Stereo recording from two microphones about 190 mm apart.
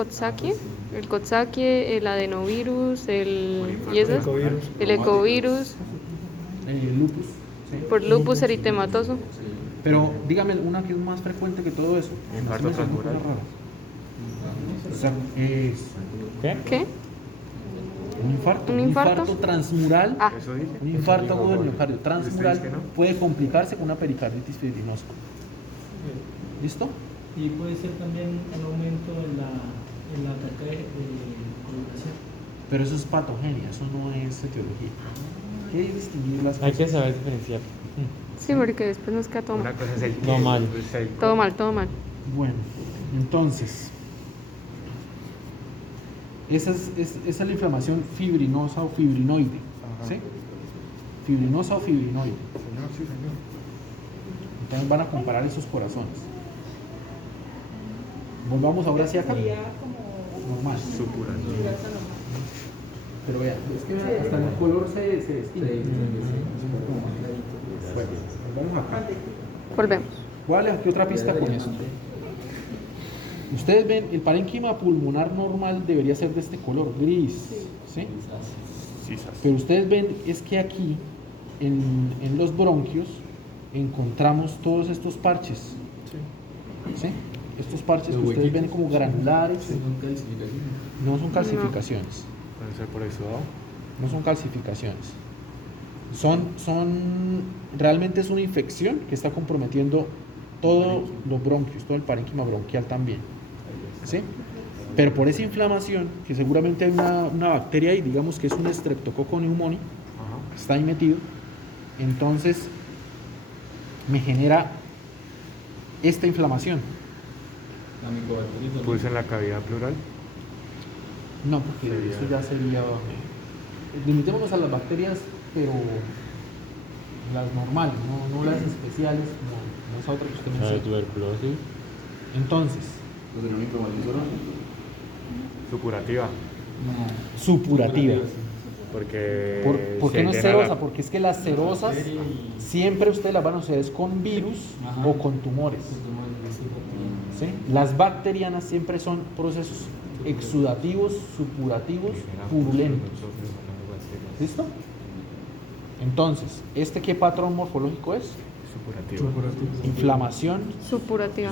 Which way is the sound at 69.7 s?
10° right (ahead or behind).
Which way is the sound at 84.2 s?
50° right (ahead or behind).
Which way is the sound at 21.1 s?
55° right (ahead or behind).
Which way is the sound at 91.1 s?
50° right (ahead or behind).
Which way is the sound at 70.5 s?
55° right (ahead or behind).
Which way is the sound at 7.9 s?
5° right (ahead or behind).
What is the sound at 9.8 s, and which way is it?
A man's voice, 65° right (ahead or behind).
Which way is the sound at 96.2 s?
50° right (ahead or behind).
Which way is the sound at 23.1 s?
50° right (ahead or behind).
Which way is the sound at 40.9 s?
5° right (ahead or behind).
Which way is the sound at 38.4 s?
5° right (ahead or behind).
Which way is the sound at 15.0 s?
55° right (ahead or behind).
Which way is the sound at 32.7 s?
55° right (ahead or behind).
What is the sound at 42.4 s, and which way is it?
Speech, 40° right (ahead or behind).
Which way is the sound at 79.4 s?
45° right (ahead or behind).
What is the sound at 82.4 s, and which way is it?
Speech, 50° right (ahead or behind).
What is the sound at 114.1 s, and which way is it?
Speech, 50° right (ahead or behind).